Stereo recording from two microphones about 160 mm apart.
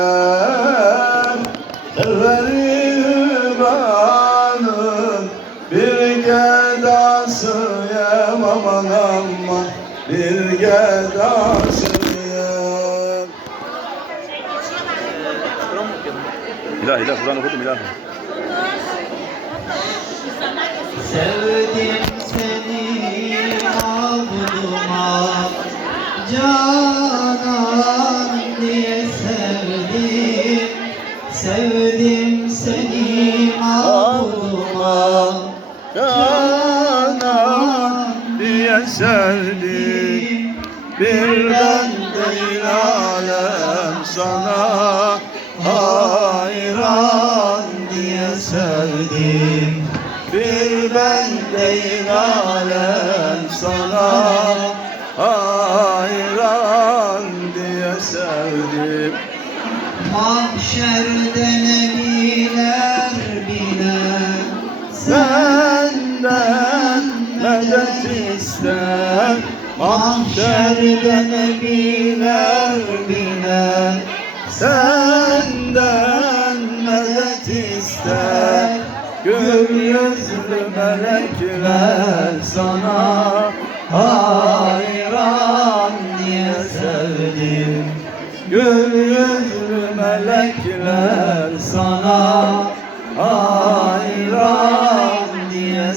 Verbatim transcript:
Serverimanın bir gedasıyım aman aman bir gedasıyım. İlah ilah Kur'an okudum ilah. Sevdim seni abduma canan diye sevdim. Sevdim seni abduma canan diye sevdim. Birden değil alem sana hayran diye sevdim. Bir ben değil alem sana hayran diye sevdim. Mahşerde ne biler bilen senden medet ister. Mahşerde ne biler bilen senden medet ister. Gül yüzlü melekler sana hayran diye sevdim. Gül yüzlü melekler sana hayran diye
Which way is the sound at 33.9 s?
15° left (ahead or behind).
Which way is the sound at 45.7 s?
5° left (ahead or behind).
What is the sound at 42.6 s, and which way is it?
Music, 5° right (ahead or behind).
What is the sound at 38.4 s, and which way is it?
Male singing, 20° left (ahead or behind).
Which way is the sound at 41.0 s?
10° left (ahead or behind).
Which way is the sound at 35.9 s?
15° left (ahead or behind).